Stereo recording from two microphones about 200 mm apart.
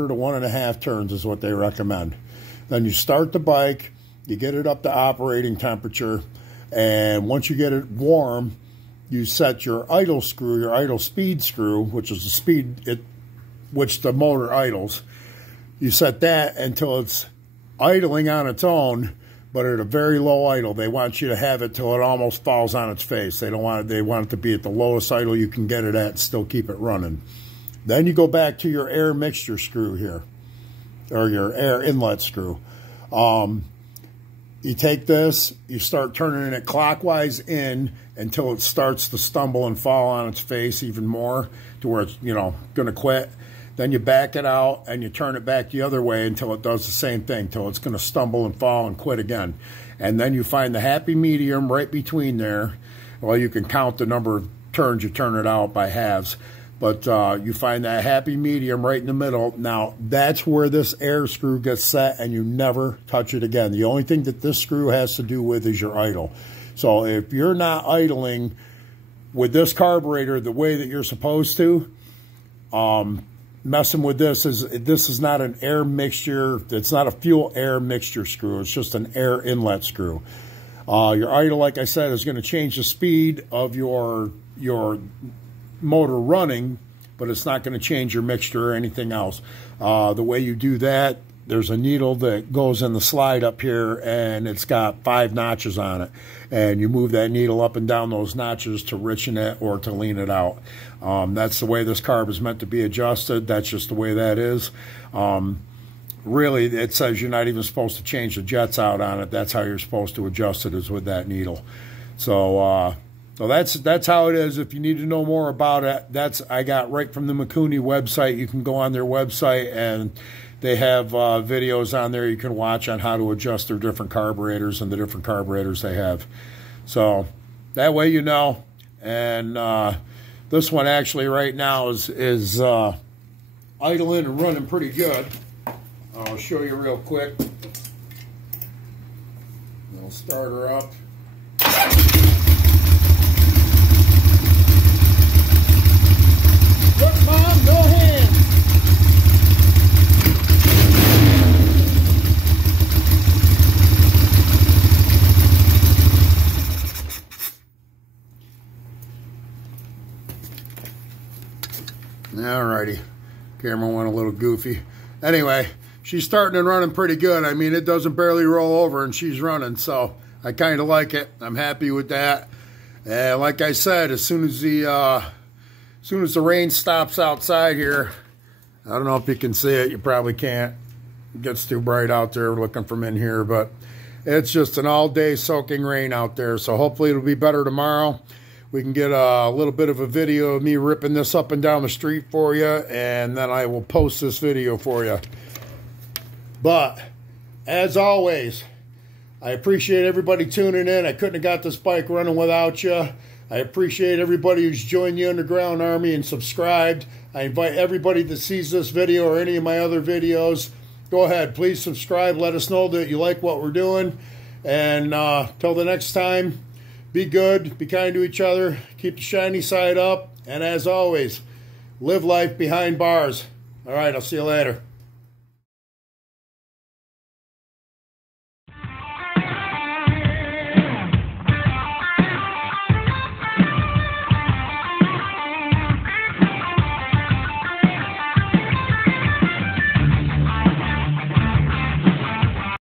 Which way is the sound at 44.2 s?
10° left (ahead or behind).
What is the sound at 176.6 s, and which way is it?
Speech, centre (ahead or behind).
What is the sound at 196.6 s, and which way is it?
Speech, 5° left (ahead or behind).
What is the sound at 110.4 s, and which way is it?
A man's voice, 5° left (ahead or behind).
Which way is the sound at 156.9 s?
Centre (ahead or behind).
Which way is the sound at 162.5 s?
Centre (ahead or behind).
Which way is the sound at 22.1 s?
15° left (ahead or behind).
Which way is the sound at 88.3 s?
10° left (ahead or behind).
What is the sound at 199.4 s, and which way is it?
Speech, 5° left (ahead or behind).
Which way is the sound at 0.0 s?
15° left (ahead or behind).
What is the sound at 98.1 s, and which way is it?
Speech, 10° left (ahead or behind).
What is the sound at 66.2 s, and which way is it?
A man's voice, 15° left (ahead or behind).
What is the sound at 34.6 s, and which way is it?
A man's voice, 15° left (ahead or behind).